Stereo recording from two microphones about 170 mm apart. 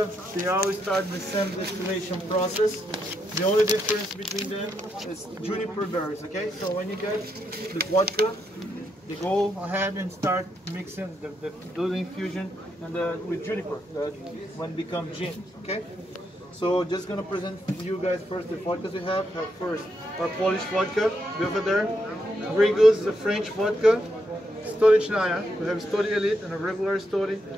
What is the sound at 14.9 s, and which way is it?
A man's voice, 35° left (ahead or behind).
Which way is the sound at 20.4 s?
Centre (ahead or behind).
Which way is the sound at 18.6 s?
30° left (ahead or behind).